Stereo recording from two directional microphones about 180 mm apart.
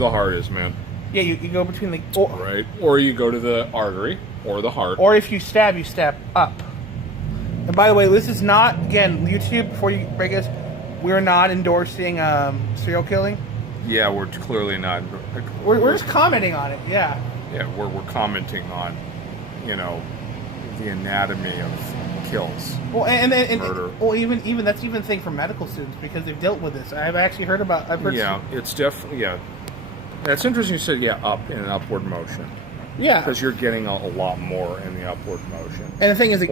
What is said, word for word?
the heart is, man. Yeah, you, you go between the... Or, right. Or you go to the artery or the heart. Or if you stab, you stab up. And by the way, this is not, again, YouTube, before you break us, we're not endorsing um, serial killing. Yeah, we're clearly not. We're, we're just commenting on it, yeah. Yeah, we're, we're commenting on, you know, the anatomy of kills. Well, and, and, and murder. Well, even even that's even a thing for medical students because they've dealt with this. I've actually heard about. I've heard yeah, some, it's definitely yeah. That's interesting. You said yeah, up in an upward motion. Yeah, because you're getting a, a lot more in the upward motion. And the thing is,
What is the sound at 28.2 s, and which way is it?
Speech, 10° right (ahead or behind).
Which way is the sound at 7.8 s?
20° left (ahead or behind).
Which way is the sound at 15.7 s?
25° left (ahead or behind).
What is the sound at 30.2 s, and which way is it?
Speech, 30° right (ahead or behind).